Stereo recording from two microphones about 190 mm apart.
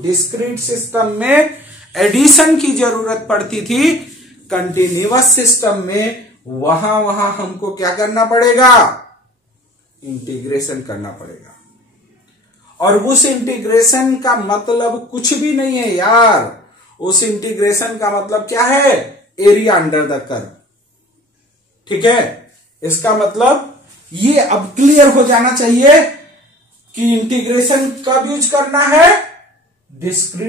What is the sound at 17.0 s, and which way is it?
Speech, 20° left (ahead or behind).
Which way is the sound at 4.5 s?
10° left (ahead or behind).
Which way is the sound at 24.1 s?
30° right (ahead or behind).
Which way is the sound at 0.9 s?
10° right (ahead or behind).